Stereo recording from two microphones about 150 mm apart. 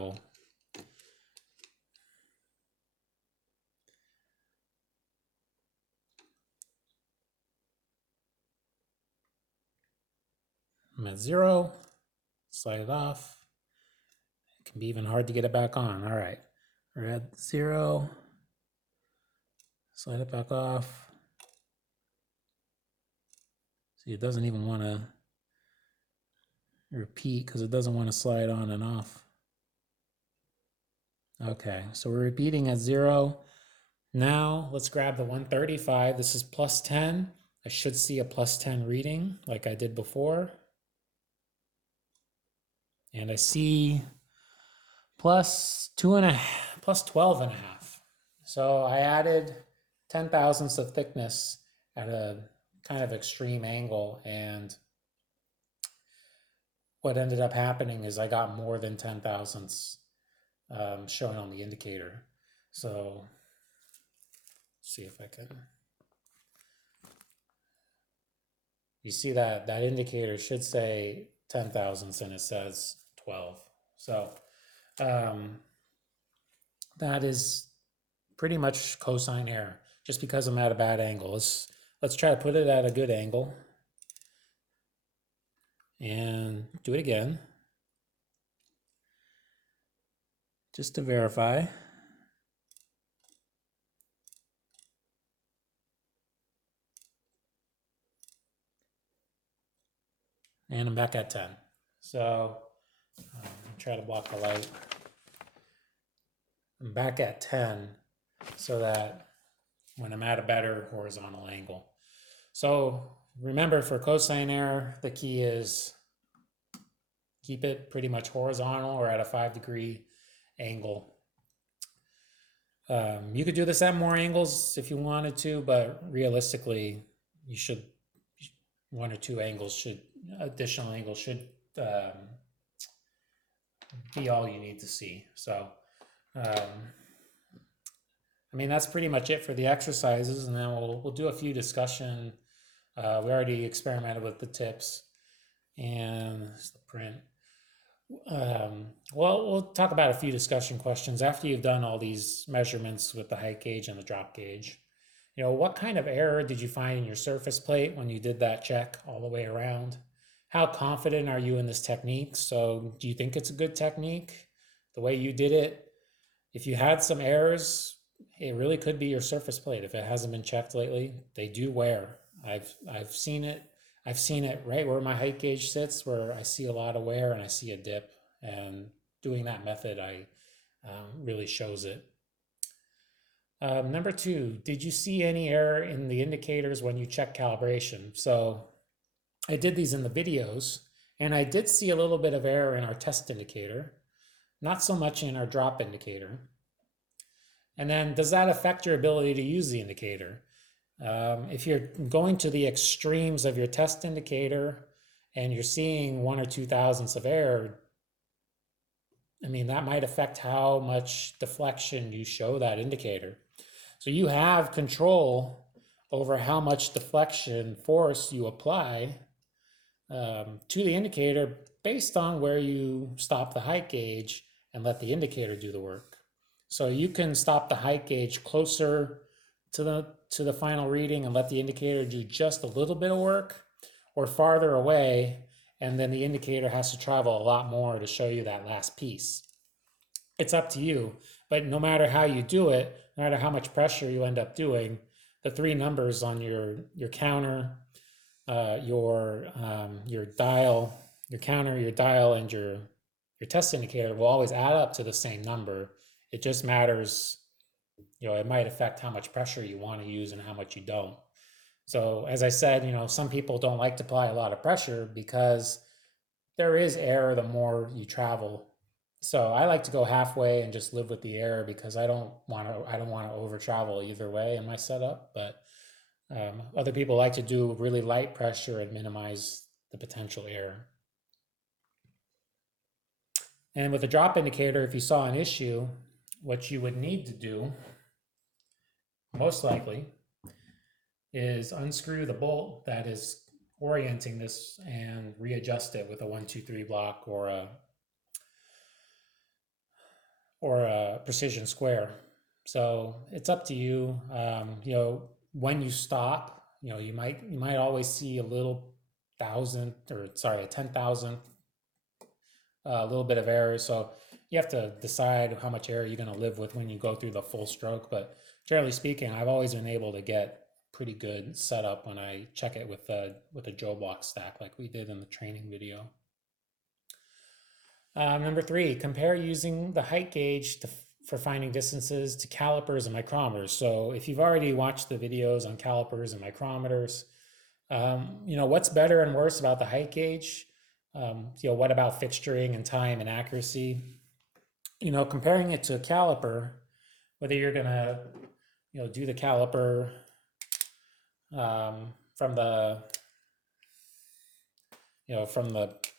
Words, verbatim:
I'm at zero, slide it off. It can be even hard to get it back on. All right, we're at zero, slide it back off. See, it doesn't even want to repeat because it doesn't want to slide on and off. Okay, so we're repeating at zero. Now let's grab the one thirty-five. This is plus ten. I should see a plus ten reading like I did before. And I see plus two and a plus twelve and a half. So I added ten thousandths of thickness at a kind of extreme angle. And what ended up happening is I got more than ten thousandths um, shown on the indicator. So let's see if I can. You see that that indicator should say ten thousandths and it says twelve. So um, that is pretty much cosine error just because I'm at a bad angle. Let's, let's try to put it at a good angle and do it again just to verify. And I'm back at ten. So um, try to block the light. I'm back at ten so that when I'm at a better horizontal angle. So remember, for cosine error, the key is keep it pretty much horizontal or at a five degree angle. Um, you could do this at more angles if you wanted to, but realistically, you should, one or two angles should, additional angles should um, be all you need to see. So, um, I mean, that's pretty much it for the exercises, and then we'll, we'll do a few discussion. Uh, we already experimented with the tips and the print. Um, well, we'll talk about a few discussion questions after you've done all these measurements with the height gauge and the drop gauge. You know, what kind of error did you find in your surface plate when you did that check all the way around? How confident are you in this technique? So do you think it's a good technique, the way you did it? If you had some errors, it really could be your surface plate. If it hasn't been checked lately, they do wear. I've, I've seen it. I've seen it right where my height gauge sits, where I see a lot of wear and I see a dip, and doing that method, I um, really shows it. Um, number two, did you see any error in the indicators when you check calibration? So I did these in the videos, and I did see a little bit of error in our test indicator, not so much in our drop indicator. And then does that affect your ability to use the indicator? Um, if you're going to the extremes of your test indicator and you're seeing one or two thousandths of error, I mean, that might affect how much deflection you show that indicator. So you have control over how much deflection force you apply um, to the indicator based on where you stop the height gauge and let the indicator do the work. So you can stop the height gauge closer to the to the final reading and let the indicator do just a little bit of work, or farther away, and then the indicator has to travel a lot more to show you that last piece. It's up to you, but no matter how you do it, no matter how much pressure you end up doing, the three numbers on your your counter, uh, your um, your dial, your counter, your dial, and your your test indicator will always add up to the same number. It just matters, you know, it might affect how much pressure you want to use and how much you don't. So as I said, you know, some people don't like to apply a lot of pressure because there is error the more you travel. So I like to go halfway and just live with the error because I don't want to, I don't want to over travel either way in my setup, but um, other people like to do really light pressure and minimize the potential error. And with a drop indicator, if you saw an issue, what you would need to do, most likely, is unscrew the bolt that is orienting this and readjust it with a one two three block or a or a precision square. So it's up to you. Um, you know, when you stop, you know, you might you might always see a little thousandth or sorry, a ten thousandth, a uh, little bit of error. So you have to decide how much error you're going to live with when you go through the full stroke. But generally speaking, I've always been able to get pretty good setup when I check it with a with a Joe block stack like we did in the training video. Uh, number three, compare using the height gauge to, for finding distances to calipers and micrometers. So if you've already watched the videos on calipers and micrometers, um, you know, what's better and worse about the height gauge? Um, you know, what about fixturing and time and accuracy? You know, comparing it to a caliper, whether you're gonna, you know, do the caliper um, from the, you know, from the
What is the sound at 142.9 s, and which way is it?
Speech, 45° right (ahead or behind).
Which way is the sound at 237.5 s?
35° right (ahead or behind).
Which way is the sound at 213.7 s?
40° right (ahead or behind).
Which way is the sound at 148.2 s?
50° right (ahead or behind).